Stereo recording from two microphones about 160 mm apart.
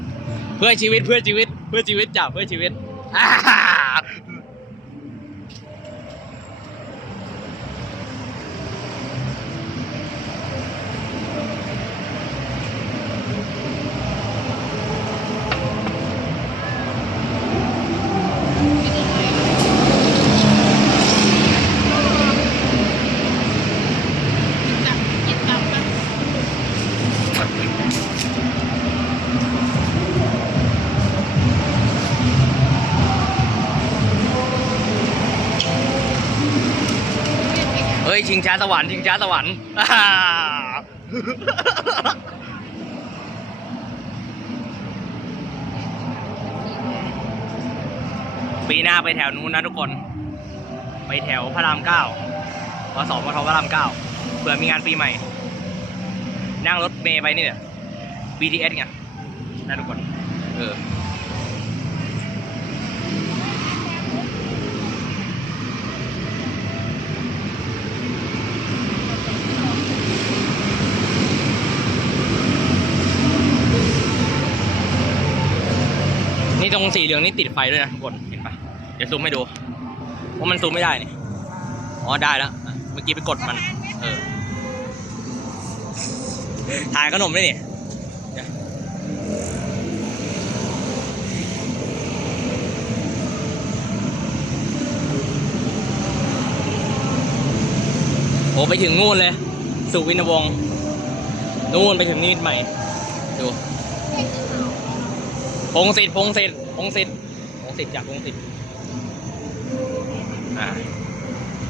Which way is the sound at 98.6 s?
30° left (ahead or behind).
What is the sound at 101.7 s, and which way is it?
Speech, 40° left (ahead or behind).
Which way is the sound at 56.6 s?
15° left (ahead or behind).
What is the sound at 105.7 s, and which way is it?
Speech, 35° left (ahead or behind).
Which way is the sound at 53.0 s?
15° left (ahead or behind).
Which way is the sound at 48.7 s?
5° left (ahead or behind).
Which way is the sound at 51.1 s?
15° left (ahead or behind).